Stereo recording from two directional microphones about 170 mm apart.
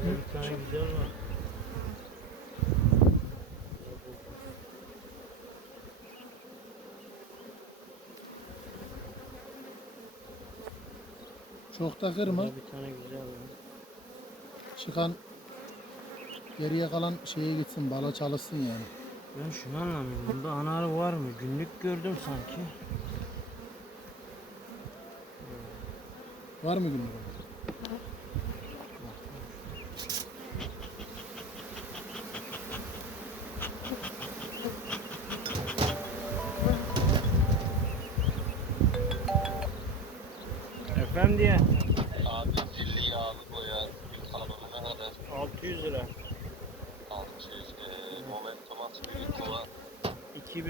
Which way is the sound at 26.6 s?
40° left (ahead or behind).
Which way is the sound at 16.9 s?
30° left (ahead or behind).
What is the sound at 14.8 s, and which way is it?
Bee, 30° left (ahead or behind).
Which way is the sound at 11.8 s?
30° left (ahead or behind).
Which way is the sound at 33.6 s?
15° left (ahead or behind).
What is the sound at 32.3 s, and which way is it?
Insect, 10° left (ahead or behind).